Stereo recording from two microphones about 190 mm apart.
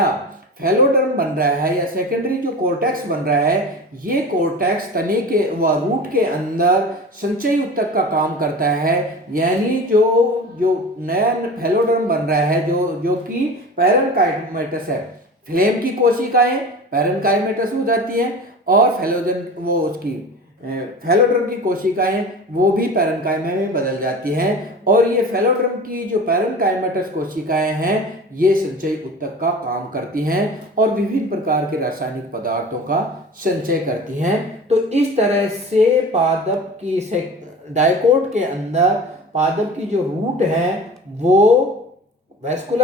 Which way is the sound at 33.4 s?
50° right (ahead or behind).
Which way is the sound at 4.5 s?
50° right (ahead or behind).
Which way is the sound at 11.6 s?
50° right (ahead or behind).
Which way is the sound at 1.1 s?
50° right (ahead or behind).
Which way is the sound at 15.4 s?
50° right (ahead or behind).